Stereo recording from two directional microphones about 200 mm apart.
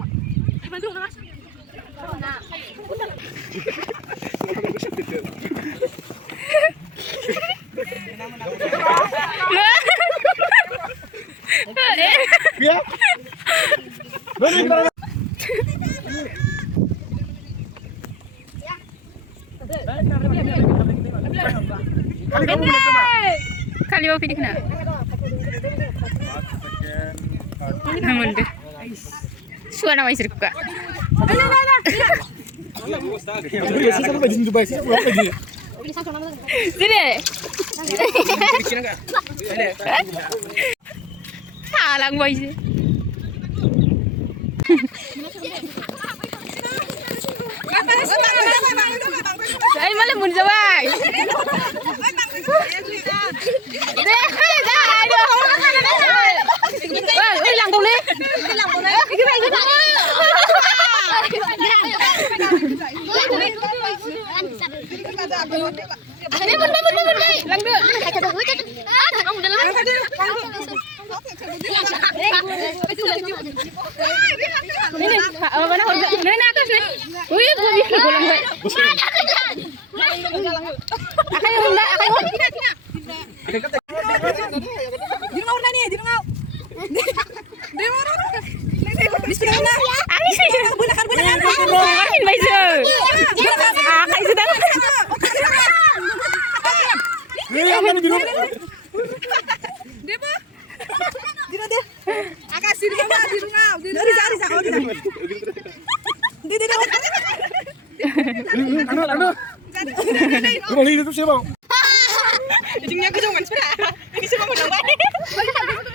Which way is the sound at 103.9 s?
50° left (ahead or behind).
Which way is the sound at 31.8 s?
10° right (ahead or behind).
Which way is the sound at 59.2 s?
55° right (ahead or behind).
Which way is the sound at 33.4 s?
45° left (ahead or behind).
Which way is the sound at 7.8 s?
45° right (ahead or behind).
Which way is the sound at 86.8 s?
20° left (ahead or behind).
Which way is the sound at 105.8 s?
15° left (ahead or behind).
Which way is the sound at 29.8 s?
20° right (ahead or behind).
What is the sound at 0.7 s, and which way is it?
Speech, 5° left (ahead or behind).